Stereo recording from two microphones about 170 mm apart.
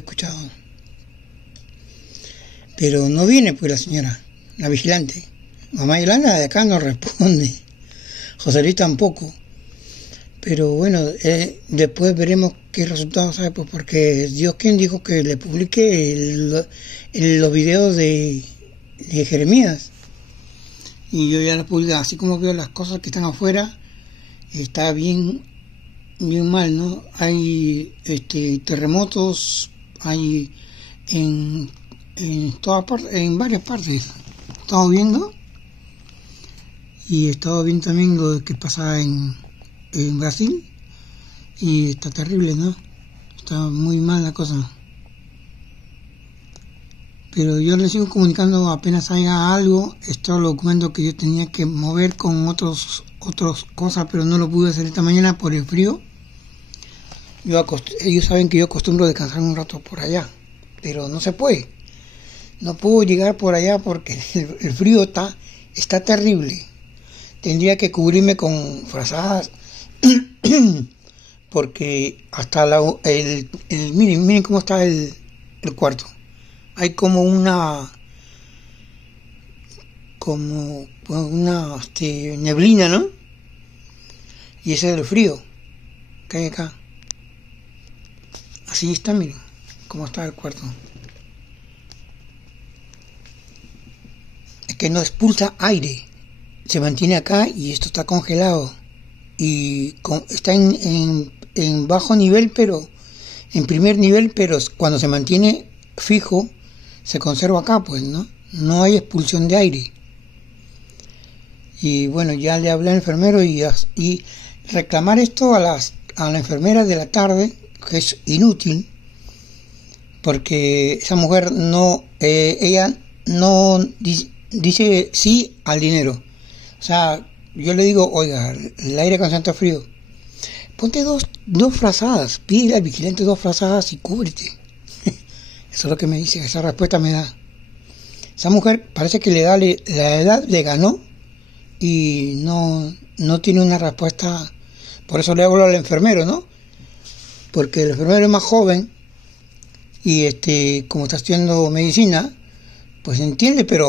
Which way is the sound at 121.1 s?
20° left (ahead or behind).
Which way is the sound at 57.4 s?
30° left (ahead or behind).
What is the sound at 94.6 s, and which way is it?
Speech, centre (ahead or behind).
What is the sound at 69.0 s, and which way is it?
Speech, 10° left (ahead or behind).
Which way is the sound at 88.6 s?
Centre (ahead or behind).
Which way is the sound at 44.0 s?
25° left (ahead or behind).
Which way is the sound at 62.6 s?
10° left (ahead or behind).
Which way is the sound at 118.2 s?
15° left (ahead or behind).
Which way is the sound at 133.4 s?
20° left (ahead or behind).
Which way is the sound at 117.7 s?
15° left (ahead or behind).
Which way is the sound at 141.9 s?
35° left (ahead or behind).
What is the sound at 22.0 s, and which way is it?
Speech, 25° left (ahead or behind).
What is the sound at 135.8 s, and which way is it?
Speech, 15° left (ahead or behind).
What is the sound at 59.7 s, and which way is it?
Speech, 5° left (ahead or behind).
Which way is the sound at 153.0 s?
30° left (ahead or behind).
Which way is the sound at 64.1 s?
20° left (ahead or behind).